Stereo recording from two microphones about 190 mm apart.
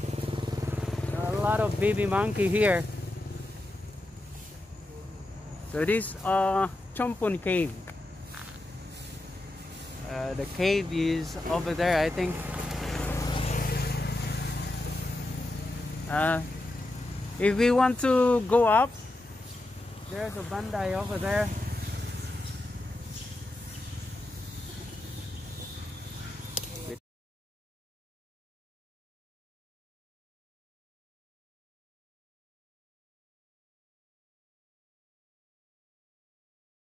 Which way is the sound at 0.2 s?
25° right (ahead or behind).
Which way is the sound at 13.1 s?
20° left (ahead or behind).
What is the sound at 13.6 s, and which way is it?
Vehicle, 55° left (ahead or behind).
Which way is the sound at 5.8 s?
10° left (ahead or behind).